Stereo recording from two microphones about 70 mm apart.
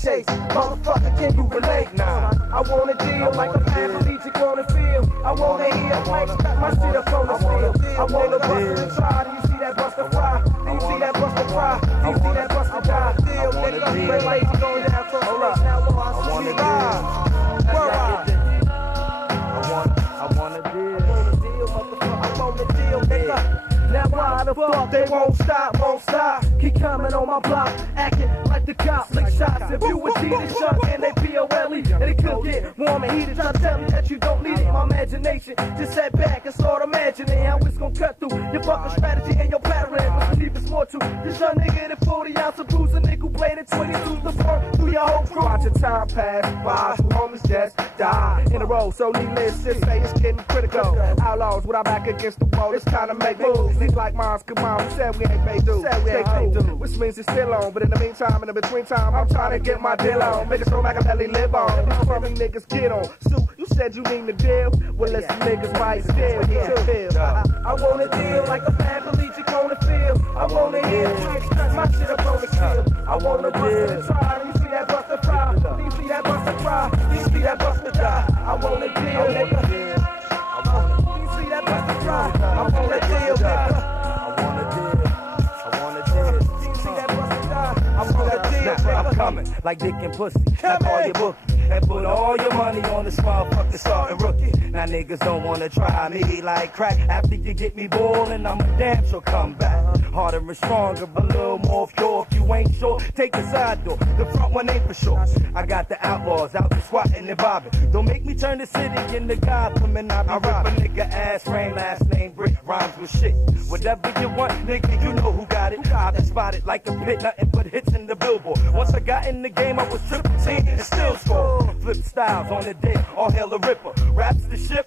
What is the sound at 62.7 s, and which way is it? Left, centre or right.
Music, right.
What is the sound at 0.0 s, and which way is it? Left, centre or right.
Music, right.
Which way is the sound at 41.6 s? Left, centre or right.
Right.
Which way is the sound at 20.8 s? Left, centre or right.
Right.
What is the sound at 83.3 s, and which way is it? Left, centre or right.
Music, right.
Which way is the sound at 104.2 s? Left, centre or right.
Right.